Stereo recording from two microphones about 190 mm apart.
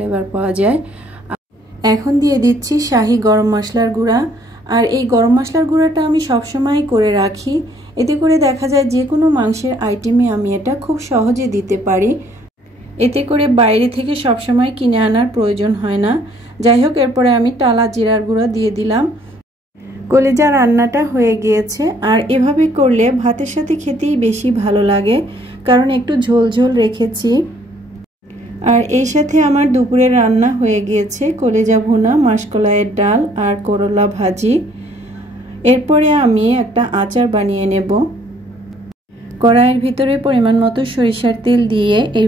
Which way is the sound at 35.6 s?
35° right (ahead or behind).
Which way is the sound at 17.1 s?
20° right (ahead or behind).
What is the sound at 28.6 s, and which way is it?
A woman's voice, 35° right (ahead or behind).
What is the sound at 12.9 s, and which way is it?
A woman's voice, 35° right (ahead or behind).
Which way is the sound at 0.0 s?
5° right (ahead or behind).